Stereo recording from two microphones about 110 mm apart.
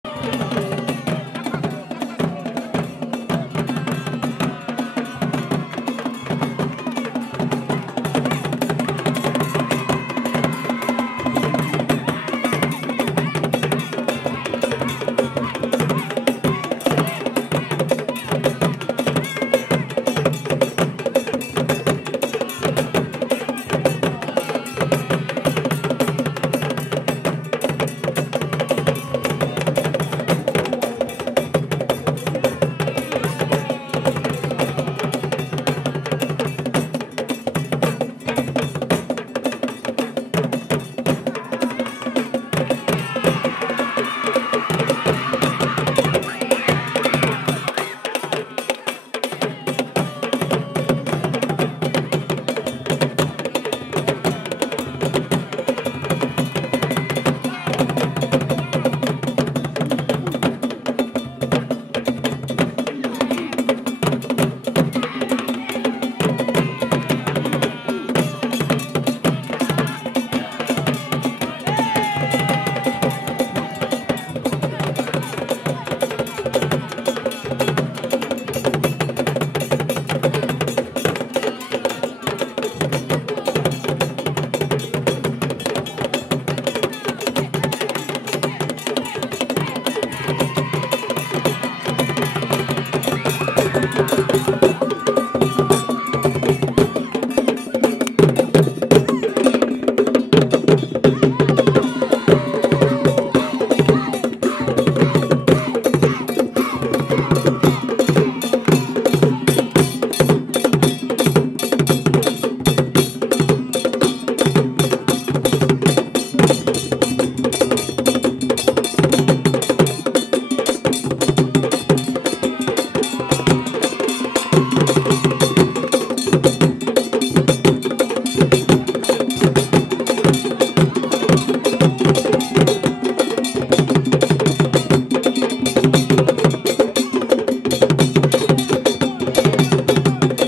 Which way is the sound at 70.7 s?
25° left (ahead or behind).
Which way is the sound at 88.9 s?
40° left (ahead or behind).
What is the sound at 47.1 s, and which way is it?
Music, 25° left (ahead or behind).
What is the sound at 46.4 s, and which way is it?
Music, 20° left (ahead or behind).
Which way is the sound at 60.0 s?
20° left (ahead or behind).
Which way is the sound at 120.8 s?
15° left (ahead or behind).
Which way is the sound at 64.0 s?
20° left (ahead or behind).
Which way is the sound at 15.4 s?
25° left (ahead or behind).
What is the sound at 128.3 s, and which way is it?
Music, 15° left (ahead or behind).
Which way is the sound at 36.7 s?
15° left (ahead or behind).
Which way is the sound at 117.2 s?
40° right (ahead or behind).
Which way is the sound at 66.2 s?
20° left (ahead or behind).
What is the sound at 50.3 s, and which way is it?
Music, 25° left (ahead or behind).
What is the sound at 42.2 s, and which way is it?
Music, 25° left (ahead or behind).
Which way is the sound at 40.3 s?
25° left (ahead or behind).